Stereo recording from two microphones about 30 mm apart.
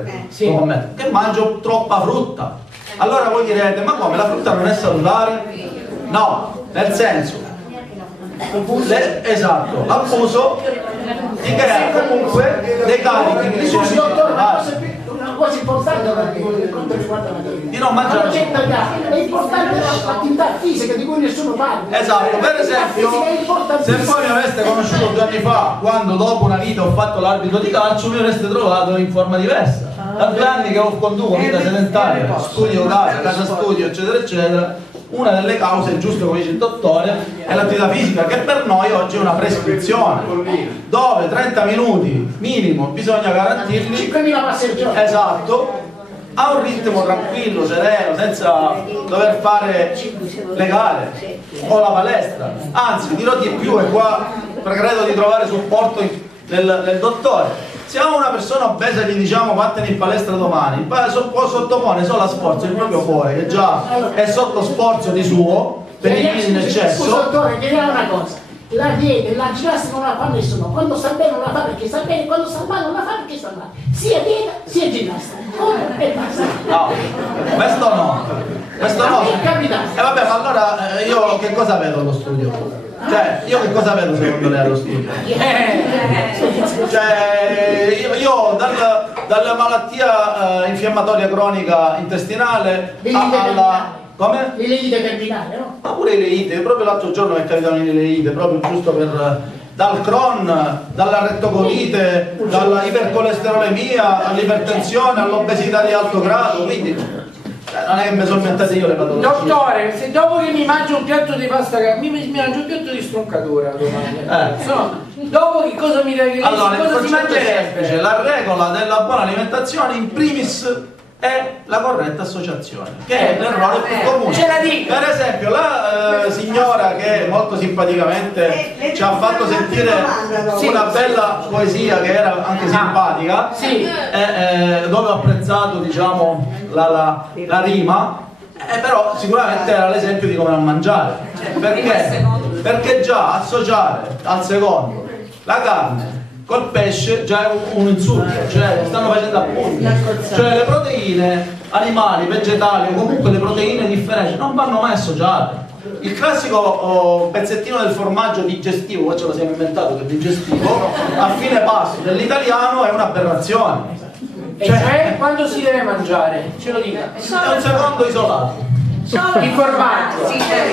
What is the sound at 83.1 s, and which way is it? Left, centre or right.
A man's voice, centre.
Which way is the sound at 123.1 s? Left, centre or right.
Centre.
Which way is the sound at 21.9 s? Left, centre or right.
Centre.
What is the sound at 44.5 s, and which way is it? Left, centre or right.
A man's voice, centre.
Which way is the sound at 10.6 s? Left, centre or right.
Right.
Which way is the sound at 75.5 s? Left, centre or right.
Centre.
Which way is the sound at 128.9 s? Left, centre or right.
Centre.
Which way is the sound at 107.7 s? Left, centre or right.
Centre.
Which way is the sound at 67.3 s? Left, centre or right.
Centre.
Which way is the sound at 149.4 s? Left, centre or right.
Centre.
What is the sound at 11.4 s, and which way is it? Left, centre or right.
A man's voice, centre.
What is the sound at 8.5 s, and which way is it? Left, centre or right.
A man's voice, centre.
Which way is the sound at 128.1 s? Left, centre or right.
Centre.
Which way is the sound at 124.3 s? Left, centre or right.
Centre.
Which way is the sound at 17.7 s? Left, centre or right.
Centre.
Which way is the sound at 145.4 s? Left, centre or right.
Centre.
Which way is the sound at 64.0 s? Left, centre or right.
Centre.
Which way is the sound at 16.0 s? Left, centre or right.
Centre.